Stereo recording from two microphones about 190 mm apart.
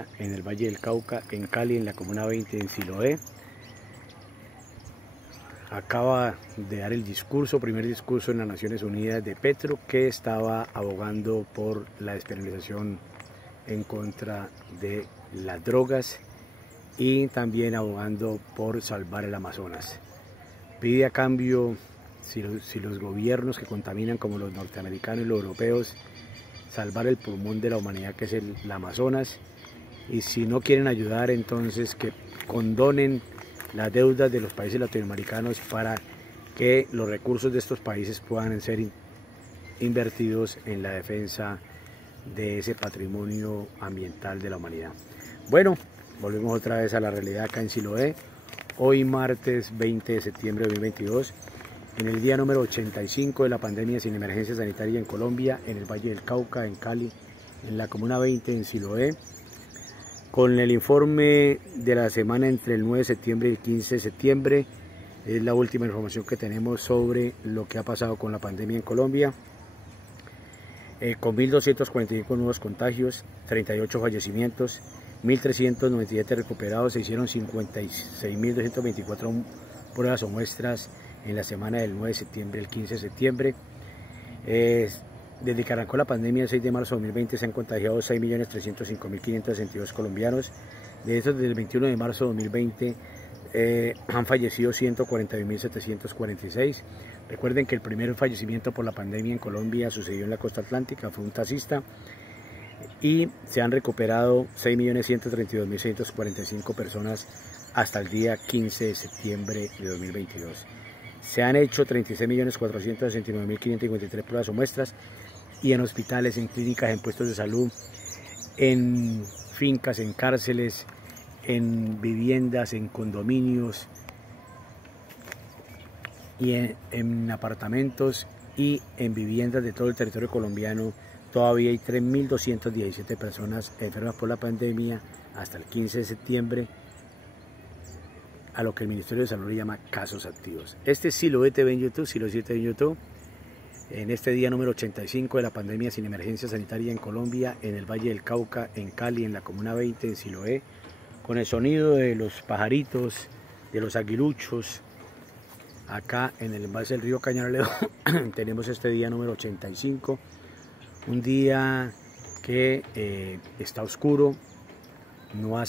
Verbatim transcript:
en el Valle del Cauca, en Cali, en la Comuna veinte, en Siloé. Acaba de dar el discurso, primer discurso en las Naciones Unidas de Petro, que estaba abogando por la despenalización en contra de las drogas y también abogando por salvar el Amazonas. Pide a cambio, si los, si los gobiernos que contaminan como los norteamericanos y los europeos, salvar el pulmón de la humanidad que es el, el Amazonas, y si no quieren ayudar, entonces que condonen las deudas de los países latinoamericanos para que los recursos de estos países puedan ser invertidos en la defensa de ese patrimonio ambiental de la humanidad. Bueno, volvemos otra vez a la realidad acá en Siloé, hoy martes veinte de septiembre de dos mil veintidós, en el día número ochenta y cinco de la pandemia sin emergencia sanitaria en Colombia, en el Valle del Cauca, en Cali, en la Comuna veinte, en Siloé, con el informe de la semana entre el nueve de septiembre y el quince de septiembre. Es la última información que tenemos sobre lo que ha pasado con la pandemia en Colombia, eh, con mil doscientos cuarenta y cinco nuevos contagios, treinta y ocho fallecimientos, mil trescientos noventa y siete recuperados. Se hicieron cincuenta y seis mil doscientas veinticuatro pruebas o muestras en la semana del nueve de septiembre al quince de septiembre. Eh, Desde que arrancó la pandemia el seis de marzo de dos mil veinte se han contagiado seis millones trescientos cinco mil quinientos sesenta y dos colombianos. De estos, desde el veintiuno de marzo de dos mil veinte eh, han fallecido ciento cuarenta y uno mil setecientos cuarenta y seis. Recuerden que el primer fallecimiento por la pandemia en Colombia sucedió en la costa atlántica, fue un taxista, y se han recuperado seis millones ciento treinta y dos mil seiscientos cuarenta y cinco personas hasta el día quince de septiembre de dos mil veintidós. Se han hecho treinta y seis millones cuatrocientos sesenta y nueve mil quinientas cincuenta y tres pruebas o muestras, y en hospitales, en clínicas, en puestos de salud, en fincas, en cárceles, en viviendas, en condominios y en, en apartamentos y en viviendas de todo el territorio colombiano. Todavía hay tres mil doscientas diecisiete personas enfermas por la pandemia hasta el quince de septiembre, a lo que el Ministerio de Salud le llama casos activos. Este es Siloé T V en YouTube, Siloé T V en YouTube. En este día número ochenta y cinco de la pandemia sin emergencia sanitaria en Colombia, en el Valle del Cauca, en Cali, en la Comuna veinte, en Siloé, con el sonido de los pajaritos, de los aguiluchos. Acá en el embalse del río Cañaroledo tenemos este día número ochenta y cinco, un día que eh, está oscuro, no hace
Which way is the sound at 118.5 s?
15° left (ahead or behind).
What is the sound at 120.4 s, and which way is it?
Speech, 20° left (ahead or behind).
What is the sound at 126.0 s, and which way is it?
Speech, 15° left (ahead or behind).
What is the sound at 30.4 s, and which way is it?
Speech, 10° left (ahead or behind).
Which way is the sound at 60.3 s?
20° left (ahead or behind).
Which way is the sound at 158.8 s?
20° left (ahead or behind).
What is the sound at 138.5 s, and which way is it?
Speech, 20° left (ahead or behind).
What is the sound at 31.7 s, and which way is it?
Speech, 25° left (ahead or behind).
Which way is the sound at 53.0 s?
30° left (ahead or behind).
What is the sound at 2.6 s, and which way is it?
Speech, 10° left (ahead or behind).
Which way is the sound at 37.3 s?
20° left (ahead or behind).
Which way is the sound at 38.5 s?
20° left (ahead or behind).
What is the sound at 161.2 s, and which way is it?
Speech, 15° left (ahead or behind).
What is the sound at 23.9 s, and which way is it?
Speech, 10° left (ahead or behind).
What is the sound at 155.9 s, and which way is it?
Speech, 10° left (ahead or behind).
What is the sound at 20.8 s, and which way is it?
Speech, 10° left (ahead or behind).